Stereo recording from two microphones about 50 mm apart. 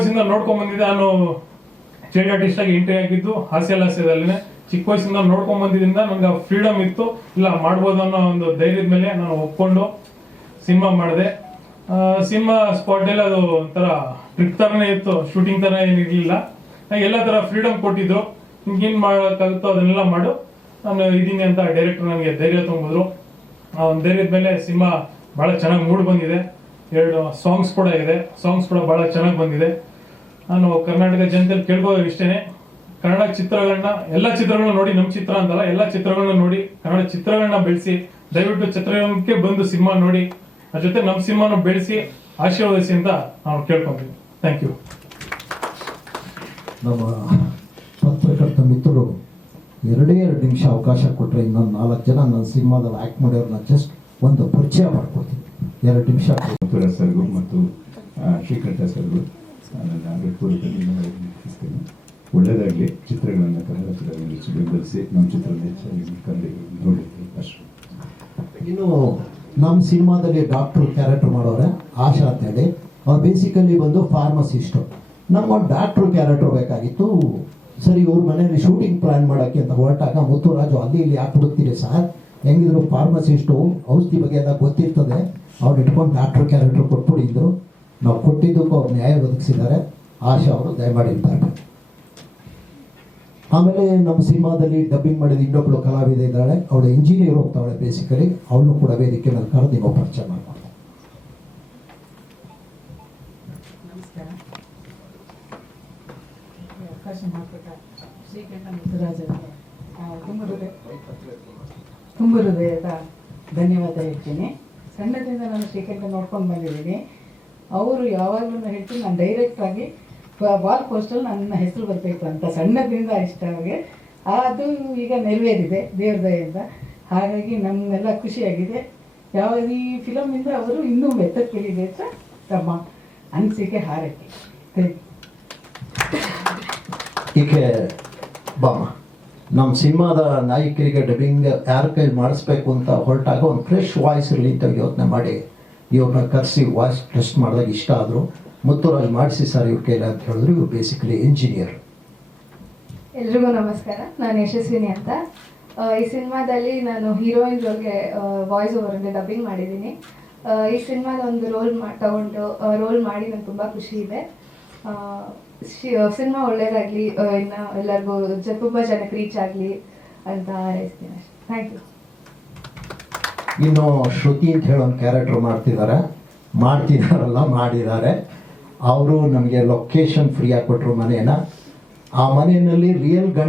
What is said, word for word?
ನೋಡ್ಕೊಂಡ್ ಬಂದಿದ್ದೆ ನಾನು. ಚೈಲ್ಡ್ ಆರ್ಟಿಸ್ಟ್ ಆಗಿ ಎಂಟ್ರಿ ಆಗಿದ್ದು ಹಾಸ್ಯ ಲಾಸ್ಯದಲ್ಲಿನೇ. ಚಿಕ್ಕ ವಯಸ್ಸಿಂದ ನೋಡ್ಕೊಂಡ್ ಬಂದಿದ್ರಿಂದ ನನಗೆ ಫ್ರೀಡಮ್ ಇತ್ತು, ಇಲ್ಲ ಮಾಡ್ಬೋದು ಅನ್ನೋ ಒಂದು ಧೈರ್ಯದ ಮೇಲೆ ನಾನು ಒಪ್ಕೊಂಡು ಸಿನಿಮಾ ಮಾಡಿದೆ. ಸಿನಿಮಾ ಸ್ಪಾಟಲ್ಲಿ ಅದು ಒಂಥರ ಟ್ರಿಪ್ ಥರನೇ ಇತ್ತು, ಶೂಟಿಂಗ್ ಥರ ಏನಿರಲಿಲ್ಲ. ಎಲ್ಲ ಥರ ಫ್ರೀಡಮ್ ಕೊಟ್ಟಿದ್ರು, ಹಿಂಗೇನು ಮಾಡೋಕ್ಕಾಗುತ್ತೋ ಅದನ್ನೆಲ್ಲ ಮಾಡು, ನಾನು ಇದ್ದೀನಿ ಅಂತ ಡೈರೆಕ್ಟರ್ ನನಗೆ ಧೈರ್ಯ ತುಂಬಿದ್ರು. ಆ ಒಂದು ಧೈರ್ಯದ ಮೇಲೆ ಸಿನಿಮಾ ಭಾಳ ಚೆನ್ನಾಗಿ ಮೂಡ್ ಬಂದಿದೆ. ಎರಡು ಸಾಂಗ್ಸ್ ಕೂಡ ಇದೆ, ಸಾಂಗ್ಸ್ ಕೂಡ ಭಾಳ ಚೆನ್ನಾಗಿ ಬಂದಿದೆ. ನಾನು ಕರ್ನಾಟಕ ಜನತೆಯಲ್ಲಿ ಕೇಳ್ಬೋದು ಇಷ್ಟೇ, ಕನ್ನಡ ಚಿತ್ರಗಳನ್ನ ಎಲ್ಲ ಚಿತ್ರಗಳನ್ನ ನೋಡಿ, ನಮ್ಮ ಚಿತ್ರ ಅಂತಲ್ಲ ಎಲ್ಲ ಚಿತ್ರಗಳನ್ನ ನೋಡಿ ಕನ್ನಡ ಚಿತ್ರಗಳನ್ನ ಬೆಳೆಸಿ, ದಯವಿಟ್ಟು ಚಿತ್ರರಂಗಕ್ಕೆ ಬಂದು ಸಿನಿಮಾ ನೋಡಿ, ಅದ್ರ ಜೊತೆ ನಮ್ಮ ಸಿನಿಮಾನ ಬೆಳೆಸಿ ಆಶೀರ್ವದಿಸಿ ಅಂತ ನಾವು ಕೇಳ್ಕೊಂತೀವಿ. Thank you. ನಮ್ಮ ಪತ್ರಕರ್ತ ಮಿತ್ರರು ಎರಡೇ ಎರಡು ನಿಮಿಷ ಅವಕಾಶ ಕೊಟ್ಟರೆ ಇನ್ನೊಂದು ನಾಲ್ಕು ಜನ ನನ್ನ ಸಿನಿಮಾದಲ್ಲಿ ಆ್ಯಕ್ಟ್ ಮಾಡೋರನ್ನ ಜಸ್ಟ್ ಒಂದು ಪರಿಚಯ ಮಾಡ್ಕೊಡ್ತೀನಿ. ಎರಡು ನಿಮಿಷ. ಸರ್ಗೂ ಮತ್ತು ಶ್ರೀಕಂಠ ಸರ್ಗೂ ನನ್ನ ಹೃತ್ಪೂರ್ವಕ ಒಳ್ಳೆಯದಾಗಲಿ. ಚಿತ್ರಗಳನ್ನು ಕನ್ನಡ ಚಿತ್ರಗಳನ್ನು ಹೆಚ್ಚು ಬೆಂಬಲಿಸಿ ನಮ್ಮ ಚಿತ್ರವನ್ನು ಹೆಚ್ಚಾಗಿ ಕಂಡು ನೋಡಿದ್ವಿ ಅಷ್ಟು. ಇನ್ನು ನಮ್ಮ ಸಿನಿಮಾದಲ್ಲಿ ಡಾಕ್ಟ್ರು ಕ್ಯಾರೆಕ್ಟರ್ ಮಾಡೋರೆ ಆಶಾ ಅಂತೇಳಿ, ಅವ್ರು ಬೇಸಿಕಲಿ ಬಂದು ಫಾರ್ಮಸಿಸ್ಟು. ನಮ್ಮ ಡಾಕ್ಟ್ರು ಕ್ಯಾರೆಕ್ಟರ್ ಬೇಕಾಗಿತ್ತು. ಸರಿ, ಇವ್ರ ಮನೆಯಲ್ಲಿ ಶೂಟಿಂಗ್ ಪ್ಲ್ಯಾನ್ ಮಾಡೋಕ್ಕೆ ಅಂತ ಹೊರಟಾಗ ಮುತ್ತುರಾಜು ಅಲ್ಲಿ ಇಲ್ಲಿ ಯಾಕೆ ಬಿಡುತ್ತೀರಿ ಸರ್, ಹೆಂಗಿದ್ರು ಫಾರ್ಮಸಿಸ್ಟು ಔಷಧಿ ಬಗ್ಗೆ ಎಲ್ಲ ಗೊತ್ತಿರ್ತದೆ, ಅವ್ರು ಇಟ್ಕೊಂಡು ಡಾಕ್ಟ್ರು ಕ್ಯಾರೆಕ್ಟರ್ ಕೊಟ್ಬಿಟ್ಟಿದ್ರು. ನಾವು ಕೊಟ್ಟಿದ್ದಕ್ಕೂ ಅವ್ರು ನ್ಯಾಯ ಒದಗಿಸಿದ್ದಾರೆ. ಆಶಾ ಅವರು ದಯಮಾಡಿ ಬರಬೇಕು. ಆಮೇಲೆ ನಮ್ಮ ಸಿನಿಮಾದಲ್ಲಿ ಡಬ್ಬಿಂಗ್ ಮಾಡಿದ ಇನ್ನೊಬ್ಬಳು ಕಲಾವಿದ ಇದ್ದಾಳೆ, ಅವಳು ಇಂಜಿನಿಯರ್ ಹೋಗ್ತಾವಳೆ ಬೇಸಿಕಲಿ, ಅವಳು ಕೂಡ ವೇದಿಕೆ ಮೇಲೆ ಕರೆದು ನೀವು ಪರಿಚಯ ಮಾಡ್ಕೊಂಡು. ನಮಸ್ಕಾರ. ಅವಕಾಶ ಮಾಡಿಕೊಟ್ಟ ಶ್ರೀಕಂಠ ಮುತ್ತುರಾಜ್ ಅವರಿಗೆ ತುಂಬ ಹೃದಯ ತುಂಬ ಹೃದಯದ ಧನ್ಯವಾದ ಹೇಳ್ತೀನಿ. ಸಣ್ಣದಿಂದ ನಾನು ಶ್ರೀಕಂಠ ನೋಡ್ಕೊಂಡು ಬಂದಿದ್ದೀನಿ. ಅವರು ಯಾವಾಗಲೂ ಹೇಳ್ತೀನಿ, ನಾನು ಡೈರೆಕ್ಟಾಗಿ ವಾಲ್ ಪೋಸ್ಟಲ್ಲಿ ನನ್ನ ಹೆಸರು ಬರಬೇಕು ಅಂತ ಸಣ್ಣದಿಂದ ಇಷ್ಟ ಅವ್ರಿಗೆ. ಅದು ಈಗ ನೆರವೇರಿದೆ ದೇವ್ರ ದಯೆಯಿಂದ. ಹಾಗಾಗಿ ನಮಗೆಲ್ಲ ಖುಷಿಯಾಗಿದೆ. ಯಾವ ಈ ಫಿಲಮಿಂದ ಅವರು ಇನ್ನೂ ಬೆತ್ತಕ್ಕಿಳಿದೆ ಅಂತ ತಮ್ಮ ಅನಿಸಿಕೆ ಹಾರೈಕೆ. ಈಗ ಬಾಮ ನಮ್ಮ ಸಿನಿಮಾದ ನಾಯಕರಿಗೆ ಡಬ್ಬಿಂಗ್ ಯಾರ ಕೈಲಿ ಮಾಡಿಸ್ಬೇಕು ಅಂತ ಹೊರಟಾಗ ಒಂದು ಫ್ರೆಶ್ ವಾಯ್ಸ್ ಇರಲಿ ಅಂತ ಯೋಚನೆ ಮಾಡಿ ಇವ್ರನ್ನ ಕರೆಸಿ ವಾಯ್ಸ್ ಟೆಸ್ಟ್ ಮಾಡಿದಾಗ ಇಷ್ಟ ಆದರು. ಮುತ್ತುರಾಜ್ ಮಾಡಿಸಿ ಸರ್ ಇವ್ರ ಕೈಲಿ ಅಂತ ಹೇಳಿದ್ರು. ಇವ್ರು ಬೇಸಿಕಲಿ ಇಂಜಿನಿಯರ್. ಎಲ್ರಿಗೂ ನಮಸ್ಕಾರ, ನಾನು ಯಶಸ್ವಿನಿ ಅಂತ. ಈ ಸಿನಿಮಾದಲ್ಲಿ ನಾನು ಹೀರೋಯಿನ್ ರೋಲ್ಗೆ ವಾಯ್ಸ್ ಓವರ್ಗೆ ಡಬ್ಬಿಂಗ್ ಮಾಡಿದ್ದೀನಿ. ಈ ಸಿನಿಮಾದ ಒಂದು ರೋಲ್ ಮಾ ತಗೊಂಡು ರೋಲ್ ಮಾಡಿ ನನಗೆ ತುಂಬ ಖುಷಿ ಇದೆ. ಸಿನಿಮಾ ಒಳ್ಳೇದಾಗಲಿ, ಇನ್ನು ಎಲ್ಲರಿಗೂ ಜ ತುಂಬ ಜನಕ್ಕೆ ರೀಚ್ ಆಗಲಿ ಅಂತ ಹಾರೈಸ್ತೀನಿ ಅಷ್ಟೇ. Thank you. ಇನ್ನು ಶ್ರುತಿ ಅಂತ ಹೇಳೋ ಒಂದು ಕ್ಯಾರೆಕ್ಟರ್ ಮಾಡ್ತಿದ್ದಾರೆ ಮಾಡ್ತಿದ್ದಾರಲ್ಲ ಮಾಡಿದ್ದಾರೆ. ಅವರು ನಮಗೆ ಲೊಕೇಶನ್ ಫ್ರೀಯಾಗಿ ಕೊಟ್ಟರು ಮನೇನ. ಆ ಮನೆಯಲ್ಲಿ ರಿಯಲ್ ಗಂಡ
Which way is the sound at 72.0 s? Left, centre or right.
Right.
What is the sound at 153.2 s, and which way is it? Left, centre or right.
A woman's voice, right.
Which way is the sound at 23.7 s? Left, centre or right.
Right.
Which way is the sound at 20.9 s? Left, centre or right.
Right.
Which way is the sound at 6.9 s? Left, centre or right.
Right.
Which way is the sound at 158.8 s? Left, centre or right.
Right.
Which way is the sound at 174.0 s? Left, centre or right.
Right.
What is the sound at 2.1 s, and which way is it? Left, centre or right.
Speech, right.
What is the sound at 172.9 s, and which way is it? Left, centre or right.
Tap, left.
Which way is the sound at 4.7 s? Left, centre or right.
Right.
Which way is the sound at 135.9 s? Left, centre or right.
Left.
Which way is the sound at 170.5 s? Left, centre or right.
Right.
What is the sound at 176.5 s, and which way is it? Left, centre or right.
A man's voice, right.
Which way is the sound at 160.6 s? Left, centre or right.
Right.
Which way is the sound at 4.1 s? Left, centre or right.
Right.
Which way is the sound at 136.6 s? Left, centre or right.
Left.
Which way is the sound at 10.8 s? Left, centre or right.
Right.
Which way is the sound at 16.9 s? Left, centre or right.
Right.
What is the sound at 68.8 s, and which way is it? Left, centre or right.
A man's voice, right.